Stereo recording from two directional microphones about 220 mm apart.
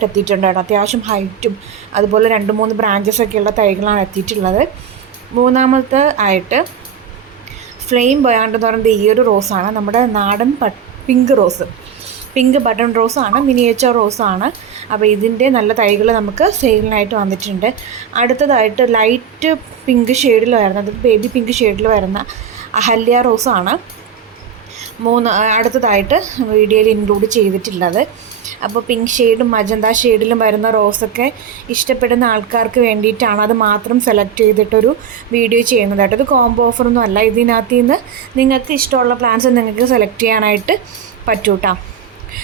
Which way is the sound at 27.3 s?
35° right (ahead or behind).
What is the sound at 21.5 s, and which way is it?
A woman's voice, 30° right (ahead or behind).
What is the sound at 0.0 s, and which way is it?
A woman's voice, 35° right (ahead or behind).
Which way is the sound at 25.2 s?
30° right (ahead or behind).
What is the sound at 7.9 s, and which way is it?
A woman's voice, 35° right (ahead or behind).